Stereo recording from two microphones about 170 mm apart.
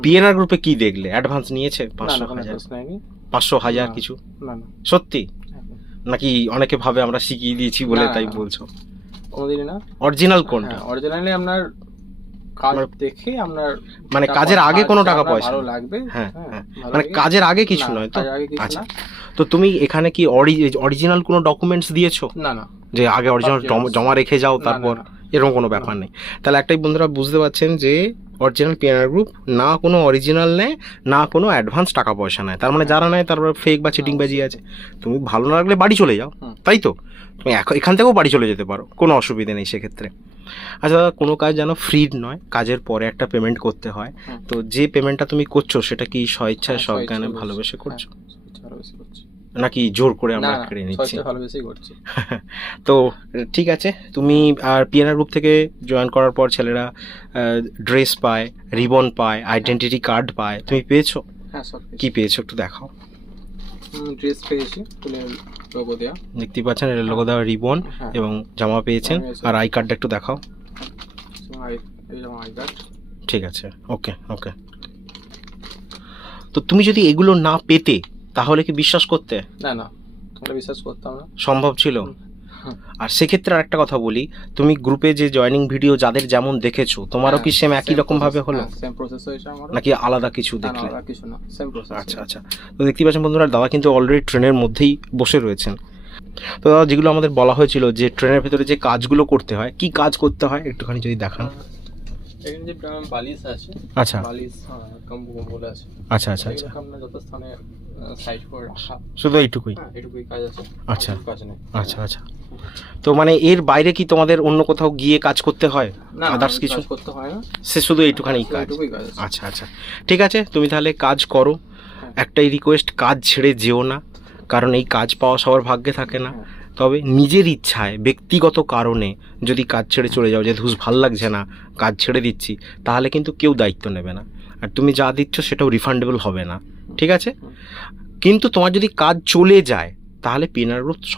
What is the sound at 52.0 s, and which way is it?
Speech, 5° left (ahead or behind).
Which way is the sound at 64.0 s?
25° left (ahead or behind).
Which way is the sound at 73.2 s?
10° right (ahead or behind).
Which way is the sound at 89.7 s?
5° left (ahead or behind).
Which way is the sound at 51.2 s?
25° left (ahead or behind).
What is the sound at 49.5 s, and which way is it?
Speech, 10° left (ahead or behind).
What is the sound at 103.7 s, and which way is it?
A man's voice, 10° right (ahead or behind).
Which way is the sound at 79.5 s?
30° left (ahead or behind).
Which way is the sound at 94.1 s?
Centre (ahead or behind).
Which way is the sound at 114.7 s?
5° right (ahead or behind).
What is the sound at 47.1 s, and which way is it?
Speech, 5° left (ahead or behind).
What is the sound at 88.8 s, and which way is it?
Speech, 30° left (ahead or behind).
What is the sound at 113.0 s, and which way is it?
Speech, 5° right (ahead or behind).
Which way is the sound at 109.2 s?
15° right (ahead or behind).